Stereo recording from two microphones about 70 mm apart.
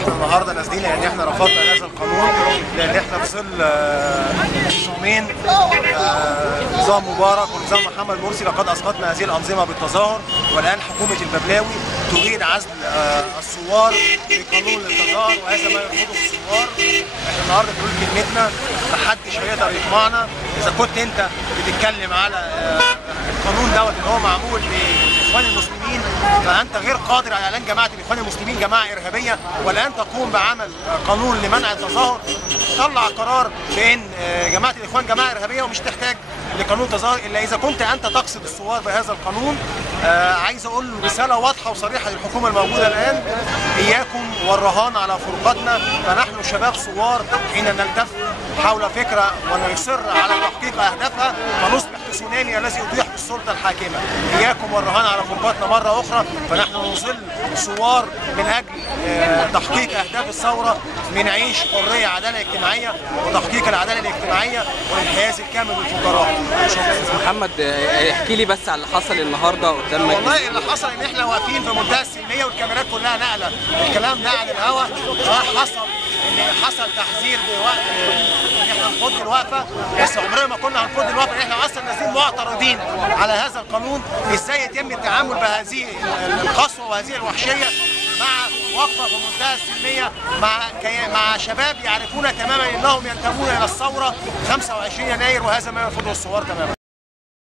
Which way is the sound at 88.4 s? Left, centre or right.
Left.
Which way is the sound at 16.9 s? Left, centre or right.
Centre.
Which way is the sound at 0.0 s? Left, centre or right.
Centre.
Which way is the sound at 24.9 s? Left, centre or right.
Left.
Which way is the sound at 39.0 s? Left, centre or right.
Centre.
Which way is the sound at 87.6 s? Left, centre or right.
Left.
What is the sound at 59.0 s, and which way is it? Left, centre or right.
A man's voice, centre.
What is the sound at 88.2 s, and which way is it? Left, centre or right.
Speech, centre.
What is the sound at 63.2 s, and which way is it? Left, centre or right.
A man's voice, centre.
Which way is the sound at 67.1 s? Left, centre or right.
Centre.